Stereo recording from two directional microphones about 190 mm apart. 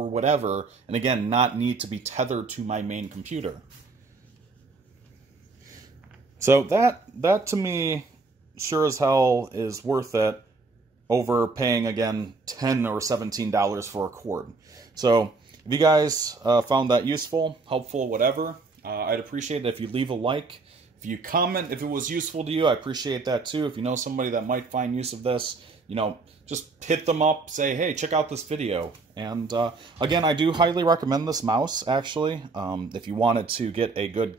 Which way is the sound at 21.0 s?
45° right (ahead or behind).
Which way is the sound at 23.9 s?
45° right (ahead or behind).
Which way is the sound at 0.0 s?
40° right (ahead or behind).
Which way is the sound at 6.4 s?
15° right (ahead or behind).